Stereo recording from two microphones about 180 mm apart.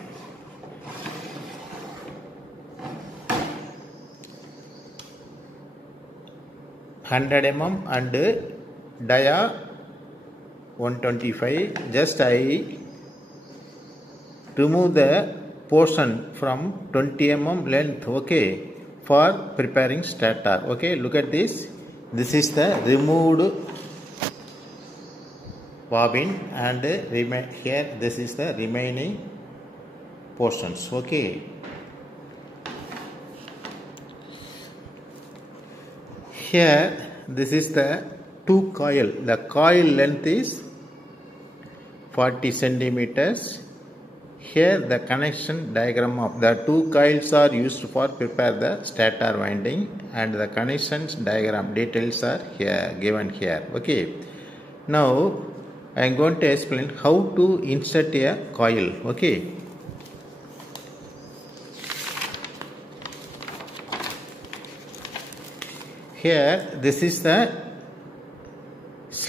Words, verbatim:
one hundred millimeters and dia one twenty-five. Just I remove the portion from twenty millimeters length, okay, for preparing stator. Okay, look at this. This is the removed bobbin, and here this is the remaining portions. Okay, here this is the two coil. The coil length is forty centimeters. Here the connection diagram of the two coils are used for prepare the stator winding, and the connections diagram details are here given here. Okay, now I am going to explain how to insert a coil. Okay, here this is the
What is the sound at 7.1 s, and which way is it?
A man's voice, 10° left (ahead or behind).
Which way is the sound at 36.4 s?
10° left (ahead or behind).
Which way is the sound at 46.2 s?
10° left (ahead or behind).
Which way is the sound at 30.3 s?
15° left (ahead or behind).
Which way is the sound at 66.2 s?
5° left (ahead or behind).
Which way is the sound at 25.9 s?
10° left (ahead or behind).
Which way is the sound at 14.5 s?
10° left (ahead or behind).